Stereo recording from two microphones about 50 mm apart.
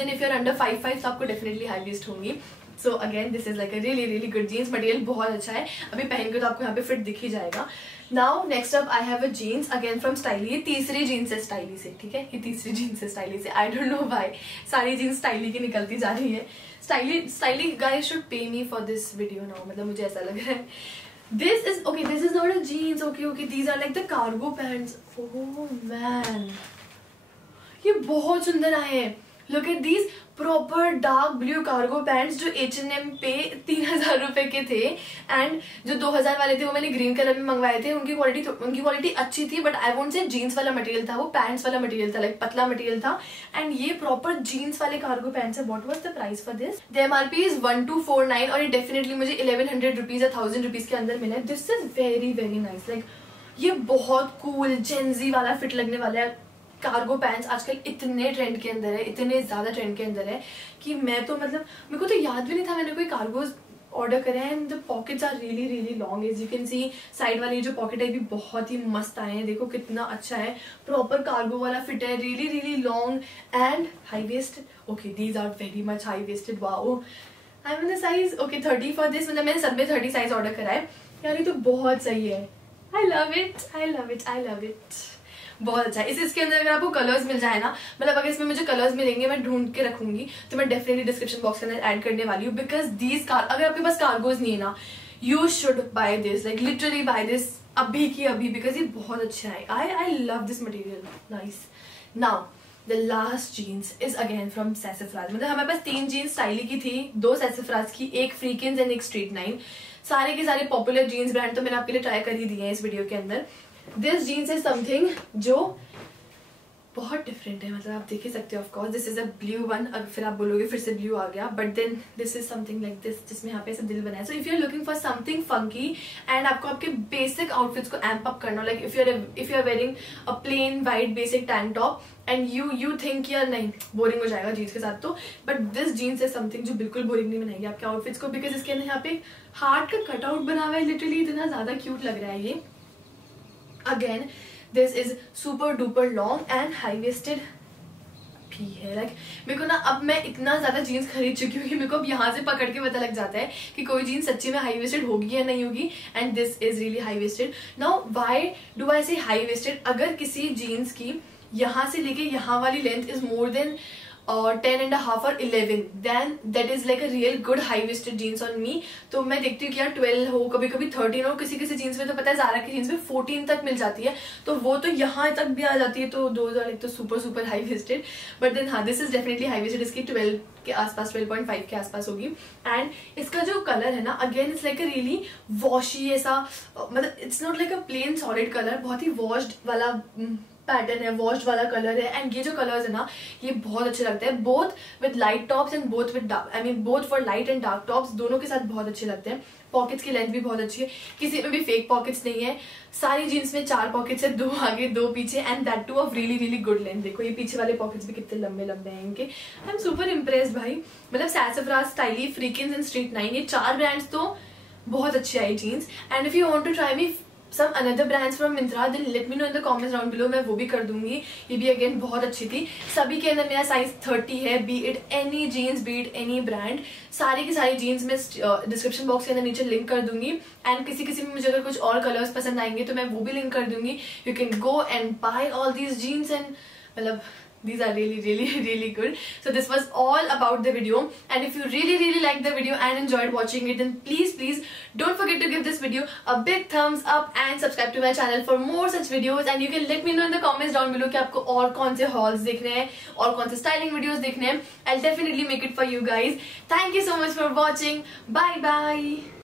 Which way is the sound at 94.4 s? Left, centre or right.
Centre.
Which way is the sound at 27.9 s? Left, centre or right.
Centre.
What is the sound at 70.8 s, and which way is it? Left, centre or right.
A woman's voice, centre.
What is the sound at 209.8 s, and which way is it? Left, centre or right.
A woman's voice, centre.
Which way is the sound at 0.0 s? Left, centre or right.
Centre.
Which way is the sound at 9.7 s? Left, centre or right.
Centre.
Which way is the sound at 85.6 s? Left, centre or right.
Centre.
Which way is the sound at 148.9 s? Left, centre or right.
Centre.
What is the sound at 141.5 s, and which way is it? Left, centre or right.
A woman's voice, centre.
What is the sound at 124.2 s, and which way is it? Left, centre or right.
A woman's voice, centre.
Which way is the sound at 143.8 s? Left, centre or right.
Centre.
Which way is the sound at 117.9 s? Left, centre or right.
Centre.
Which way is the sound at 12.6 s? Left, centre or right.
Centre.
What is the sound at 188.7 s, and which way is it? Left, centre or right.
A woman's voice, centre.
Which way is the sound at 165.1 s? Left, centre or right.
Centre.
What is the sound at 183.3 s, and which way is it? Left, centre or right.
A woman's voice, centre.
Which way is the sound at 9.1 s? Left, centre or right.
Centre.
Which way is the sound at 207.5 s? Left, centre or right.
Centre.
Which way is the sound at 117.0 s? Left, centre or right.
Centre.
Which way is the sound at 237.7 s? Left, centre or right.
Centre.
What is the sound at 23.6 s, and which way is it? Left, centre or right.
A woman's voice, centre.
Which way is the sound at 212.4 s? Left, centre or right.
Centre.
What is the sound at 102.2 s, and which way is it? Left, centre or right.
A woman's voice, centre.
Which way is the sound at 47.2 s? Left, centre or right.
Centre.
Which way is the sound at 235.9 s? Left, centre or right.
Centre.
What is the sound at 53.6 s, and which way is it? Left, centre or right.
A woman's voice, centre.